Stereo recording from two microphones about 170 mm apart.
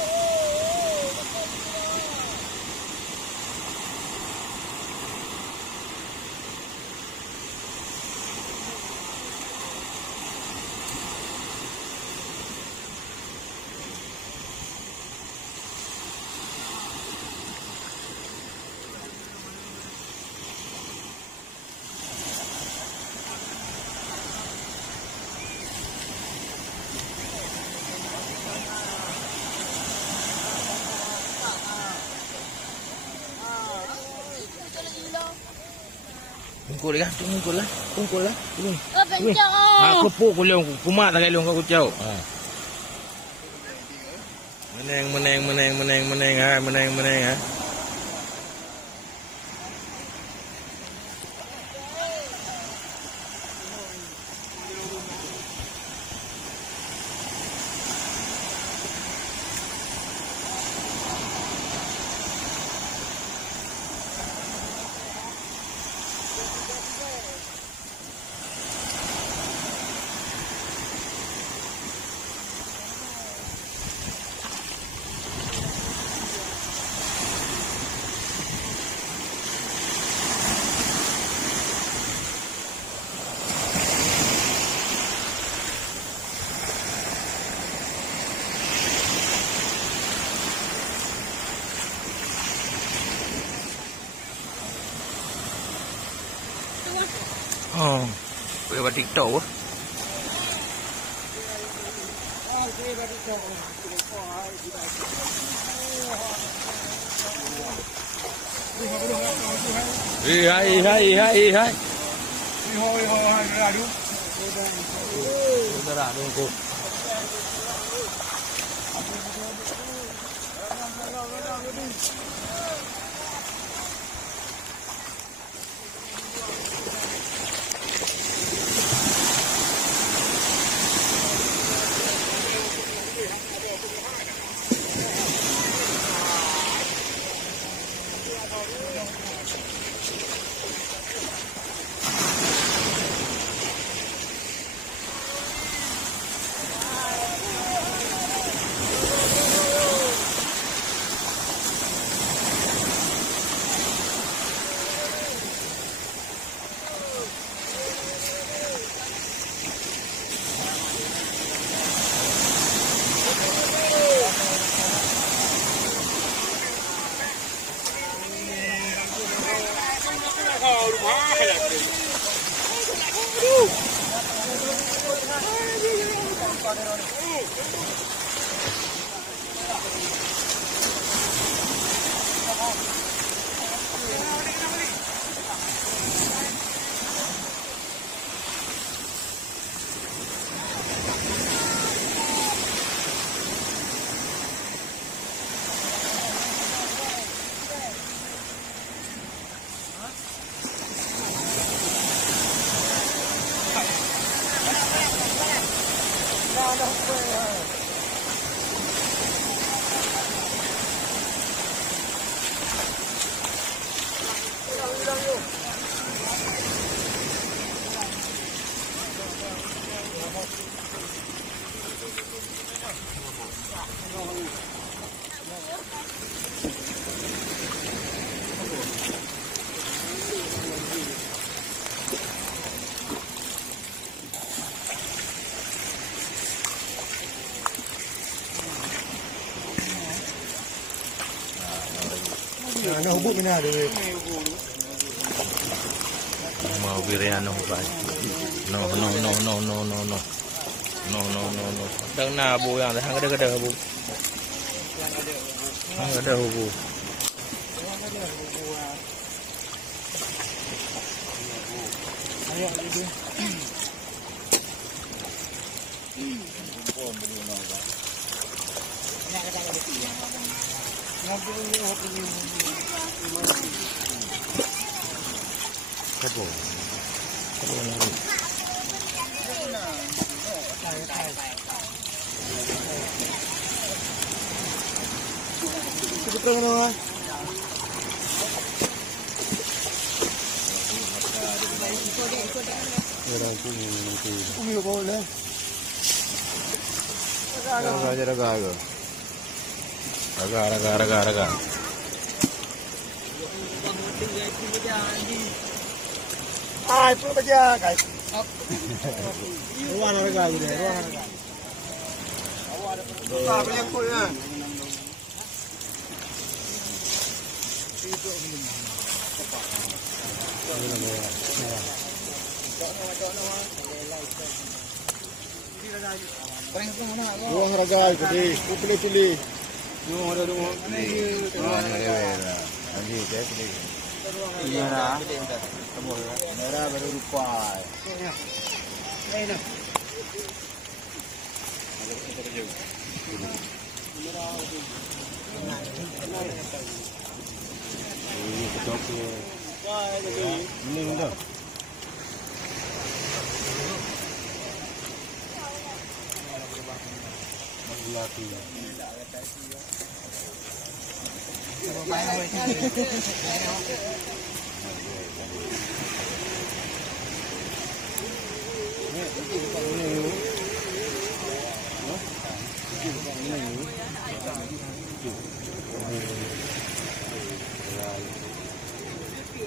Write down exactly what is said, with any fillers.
Tungkol lah, tungkol lah, tungkol lah, tungkol. Aku puk kuliah, kumat tak kuliah aku jauh. Meneng, meneng, meneng, meneng, meneng, ha, meneng, meneng, ha. Oh, boleh buat TikTok ke? Eh, hai, hai, hai, hai. Hoi, hoi, hoi, radu. Sudah radu aku. Nahubog na rin. Mawirian na hubad. No, no, no, no, no, no, no. No, no, no, no. Đang na bu yang, hang ada ada bu. Hang ada bu. Ayo itu. Oh, belum ada. Nak kata ada tiga. Apa? Apa lagi? Betul mana? Umi boleh. Raga, raga, raga. Raga, raga, raga, raga. Ai, pun kerja, guys. Ruang raga, boleh, ruang raga. Awak ada apa ya? Itu ini. Ruang raga, jadi pilih-pilih. Ruang ada ruang. Ruang ada lah. Lagi saya pilih. Merah. Merah baru rupa. Ini nak. Ada apa saja? Merah. Ini betul ke? Ini dah. Lagi.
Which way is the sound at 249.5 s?
Centre (ahead or behind).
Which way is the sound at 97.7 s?
15° left (ahead or behind).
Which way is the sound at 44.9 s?
15° left (ahead or behind).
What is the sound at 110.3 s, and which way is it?
Speech, 30° left (ahead or behind).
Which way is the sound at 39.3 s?
30° left (ahead or behind).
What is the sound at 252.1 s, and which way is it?
Speech, 5° left (ahead or behind).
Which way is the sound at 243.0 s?
55° left (ahead or behind).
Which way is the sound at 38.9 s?
30° left (ahead or behind).